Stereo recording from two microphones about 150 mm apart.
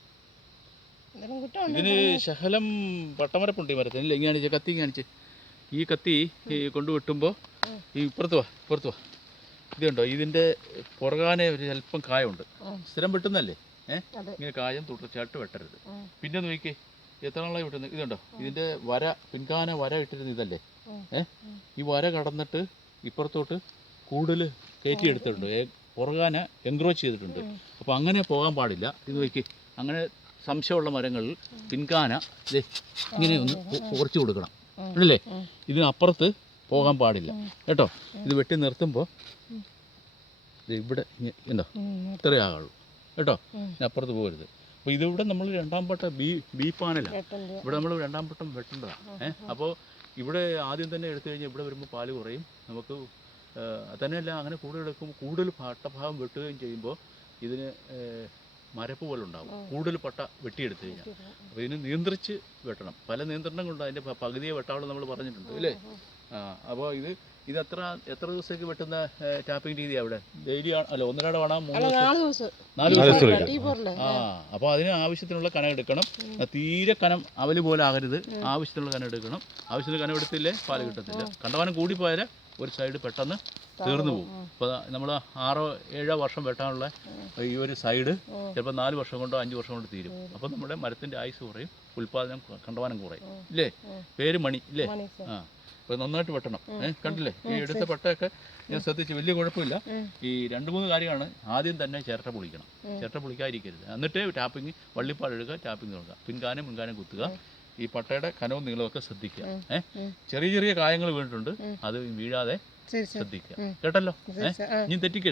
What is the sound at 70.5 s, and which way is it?
Speech, 35° left (ahead or behind).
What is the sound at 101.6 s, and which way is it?
Speech, 15° left (ahead or behind).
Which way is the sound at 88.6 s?
10° left (ahead or behind).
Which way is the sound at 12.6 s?
25° left (ahead or behind).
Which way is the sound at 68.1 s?
20° left (ahead or behind).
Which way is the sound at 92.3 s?
5° left (ahead or behind).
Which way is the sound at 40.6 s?
30° left (ahead or behind).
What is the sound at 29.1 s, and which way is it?
Speech, 10° left (ahead or behind).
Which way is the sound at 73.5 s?
35° left (ahead or behind).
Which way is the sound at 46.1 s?
25° left (ahead or behind).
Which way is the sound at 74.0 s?
55° left (ahead or behind).